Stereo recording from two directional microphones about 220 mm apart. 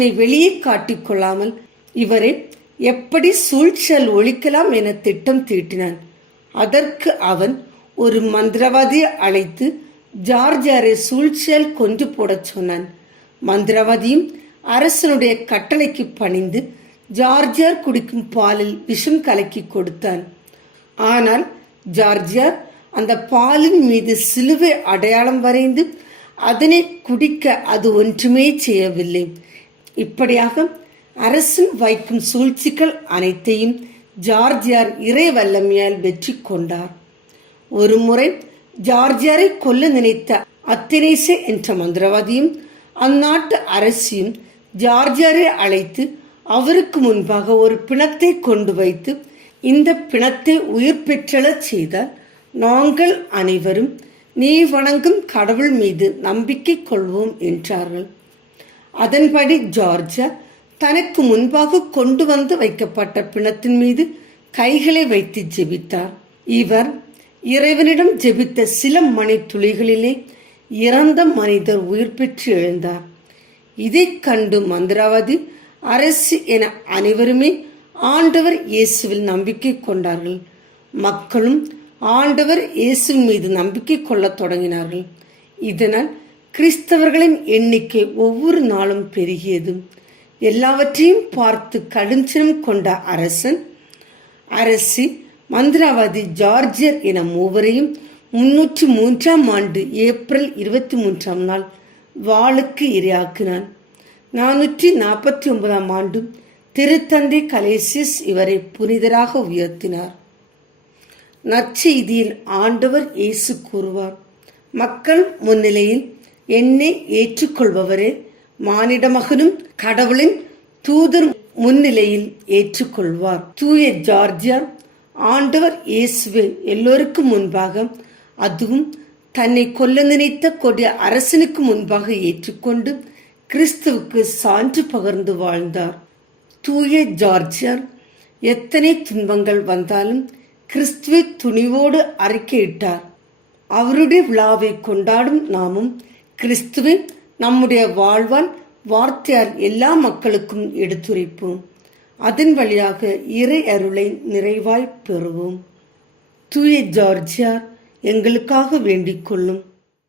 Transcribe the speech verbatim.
வெளியே காட்டிக்கொள்ளாமல் இவரை எப்படி சூழ்ச்சியால் ஒழிக்கலாம் என திட்டம் தீட்டினான். அதற்கு அவன் ஒரு மந்திரவாதியை அழைத்து ஜார்ஜியாரை சூழ்ச்சியால் கொன்று போடச் சொன்னான். மந்திரவாதியும் அரசனுடைய கட்டளைக்கு பணிந்து ஜார்ஜியார் குடிக்கும் பாலில் விஷம் கலக்கி கொடுத்தான். ஆனால் ஜார்ஜியார் அந்த பாலின் மீது சிலுவை அடையாளம் வரைந்து அதனை குடிக்க அது ஒன்றுமே செய்யவில்லை. இப்படியாக அரசன் வைக்கும் சூழ்ச்சிகள் அனைத்தையும் ஜார்ஜியார் இறை வல்லமையால் வெற்றி கொண்டார். ஒரு முறை ஜார்ஜியாரை கொல்ல நினைத்த அத்தனேசே என்ற மந்திரவாதியும் அந்நாட்டு அரசியும் ஜார்ஜியாரை அழைத்து அவருக்கு முன்பாக ஒரு பிணத்தை கொண்டு வைத்து இந்த பிணத்தை உயிர் பெற்றெழச் செய்தால் நாங்கள் அனைவரும் நீ வணங்கும் கடவுள் மீது நம்பிக்கை கொள்வோம் என்றார்கள். அதன்படி ஜார்ஜியார் தனக்கு முன்பாக கொண்டு வந்து வைக்கப்பட்ட பிணத்தின் மீது கைகளை வைத்து ஜெபித்தார். இவர் இறைவனிடம் ஜெபித்த சில மணி துளிகளிலே இறந்த மனிதர் உயிர் பெற்று எழுந்தார். இதை கண்டு மந்திரவாதி, அரசு என அனைவருமே ஆண்டவர் இயேசுவில் நம்பிக்கை கொண்டார்கள். மக்களும் ஆண்டவர் இயேசுவின் மீது நம்பிக்கை கொள்ள தொடங்கினார்கள். இதனால் கிறிஸ்தவர்களின் எண்ணிக்கை ஒவ்வொரு நாளும் பெருகியது. எல்லாவற்றையும் பார்த்து கடுஞ்சினம் கொண்ட அரசன், அரசி, மந்திரவாதி ஜார்ஜியர் என மூவரையும் முன்னூற்றி மூன்றாம் ஆண்டு ஏப்ரல் இருபத்தி மூன்றாம் நாள் வாளுக்கு இரையாக்கினான். நானூற்றி நாற்பத்தி ஒன்பதாம் ஆண்டு திருத்தந்தை கலேசியஸ் இவரை புனிதராக உயர்த்தினார். நற்செய்தியில் ஆண்டவர் இயேசு கூறுவார், மக்கள் முன்னிலையில் என்னை ஏற்றுக்கொள்பவரே மானிட மகனும் கடவுளின் தூதர் முன்னிலையில் ஏற்றுக்கொள்வார். தூய ஜார்ஜியார் ஆண்டவர் இயேசுவை எல்லோருக்கும் முன்பாக, அதுவும் தன்னை கொல்ல நினைத்த கொடிய அரசனுக்கு முன்பாக ஏற்றுக்கொண்டு கிறிஸ்துவுக்கு சான்று பகர்ந்து வாழ்ந்தார். தூய ஜார்ஜியார் எத்தனை துன்பங்கள் வந்தாலும் கிறிஸ்துவை துணிவோடு அறிக்கையிட்டார். அவருடைய விழாவை கொண்டாடும் நாமும் கிறிஸ்துவை நம்முடைய வாழ்வால் வார்த்தையால் எல்லா மக்களுக்கும் எடுத்துரைப்போம். அதன் வழியாக இறை அருளை நிறைவாய் பெறுவோம். தூய ஜார்ஜியார் எங்களுக்காக வேண்டிக் கொள்ளும்.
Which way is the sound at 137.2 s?
40° right (ahead or behind).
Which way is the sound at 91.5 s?
40° right (ahead or behind).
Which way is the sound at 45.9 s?
35° right (ahead or behind).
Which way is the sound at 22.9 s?
35° right (ahead or behind).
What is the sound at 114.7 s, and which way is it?
Speech, 40° right (ahead or behind).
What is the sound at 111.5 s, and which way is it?
A woman's voice, 45° right (ahead or behind).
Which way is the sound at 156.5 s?
45° right (ahead or behind).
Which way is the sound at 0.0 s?
40° right (ahead or behind).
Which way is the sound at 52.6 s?
40° right (ahead or behind).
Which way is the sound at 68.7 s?
40° right (ahead or behind).